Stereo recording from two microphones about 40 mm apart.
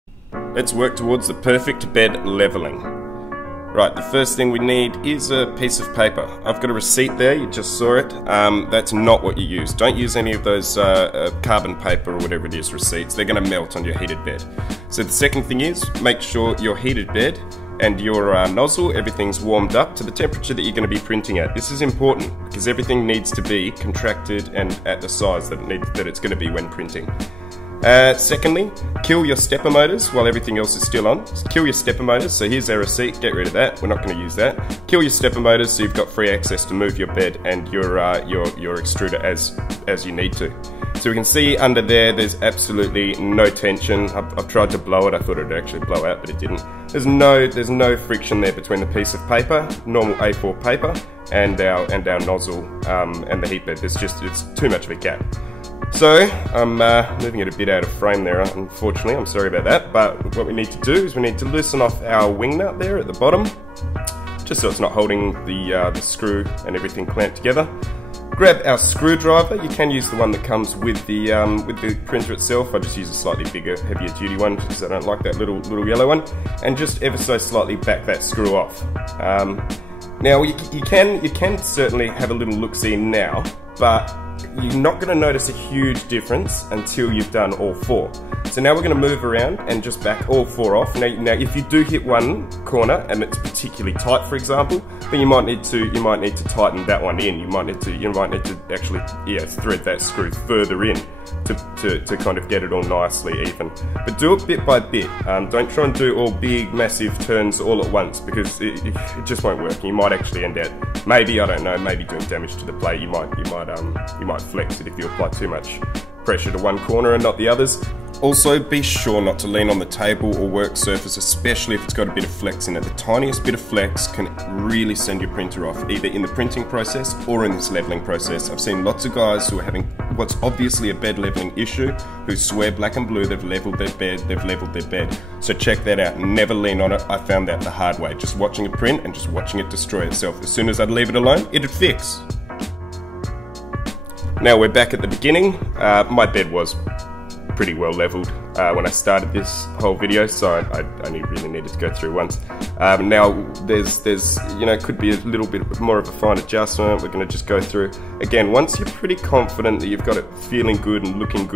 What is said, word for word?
Let's work towards the perfect bed leveling. Right, the first thing we need is a piece of paper. I've got a receipt there, you just saw it. Um, that's not what you use. Don't use any of those uh, uh, carbon paper or whatever it is receipts. They're going to melt on your heated bed. So the second thing is, make sure your heated bed and your uh, nozzle, everything's warmed up to the temperature that you're going to be printing at. This is important because everything needs to be contracted and at the size that, it needs, that it's going to be when printing. Uh, secondly, kill your stepper motors while everything else is still on. Kill your stepper motors, so here's our receipt, get rid of that, we're not going to use that. Kill your stepper motors so you've got free access to move your bed and your, uh, your, your extruder as, as you need to. So we can see under there, there's absolutely no tension. I've, I've tried to blow it, I thought it would actually blow out, but it didn't. There's no, there's no friction there between the piece of paper, normal A four paper, and our, and our nozzle um, and the heat bed. There's just, it's too much of a gap. So, I'm uh, moving it a bit out of frame there, unfortunately, I'm sorry about that, but what we need to do is we need to loosen off our wing nut there at the bottom, just so it's not holding the, uh, the screw and everything clamped together. Grab our screwdriver, you can use the one that comes with the, um, with the printer itself. I just use a slightly bigger, heavier duty one because I don't like that little, little yellow one, and just ever so slightly back that screw off. Um, now, you, you, can, you can certainly have a little look-see now, but you're not going to notice a huge difference until you've done all four. So now we're going to move around and just back all four off. Now, now if you do hit one corner and it's particularly tight, for example, then you might need to you might need to tighten that one in. You might need to you might need to actually yeah thread that screw further in to to, to kind of get it all nicely even. But do it bit by bit. Um, don't try and do all big massive turns all at once because it, it just won't work. You might actually end up maybe I don't know maybe doing damage to the plate. You might you might um you might flex it if you apply too much pressure to one corner and not the others. Also, be sure not to lean on the table or work surface, especially if it's got a bit of flex in it. The tiniest bit of flex can really send your printer off, either in the printing process or in this leveling process. I've seen lots of guys who are having what's obviously a bed leveling issue, who swear black and blue they've leveled their bed, they've leveled their bed. So check that out, never lean on it. I found that the hard way, just watching it print and just watching it destroy itself. As soon as I'd leave it alone, it'd fix. Now we're back at the beginning. Uh, my bed was pretty well leveled uh, when I started this whole video, so I, I only really needed to go through once. Um, now there's, there's, you know, could be a little bit more of a fine adjustment. We're going to just go through again. Once you're pretty confident that you've got it feeling good and looking good,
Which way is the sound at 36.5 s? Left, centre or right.
Left.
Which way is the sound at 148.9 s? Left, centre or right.
Left.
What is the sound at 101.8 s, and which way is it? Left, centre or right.
Speech, left.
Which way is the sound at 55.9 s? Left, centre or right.
Left.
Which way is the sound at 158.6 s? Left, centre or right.
Left.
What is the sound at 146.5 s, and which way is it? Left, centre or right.
Speech, left.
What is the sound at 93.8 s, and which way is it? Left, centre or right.
Speech, left.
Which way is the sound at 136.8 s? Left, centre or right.
Centre.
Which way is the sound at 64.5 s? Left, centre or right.
Left.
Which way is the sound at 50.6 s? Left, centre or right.
Centre.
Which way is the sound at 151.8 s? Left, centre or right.
Left.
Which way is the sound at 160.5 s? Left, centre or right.
Left.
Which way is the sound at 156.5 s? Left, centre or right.
Left.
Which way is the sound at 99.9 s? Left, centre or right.
Left.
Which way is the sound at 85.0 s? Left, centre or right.
Left.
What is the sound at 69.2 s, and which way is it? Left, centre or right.
Speech, left.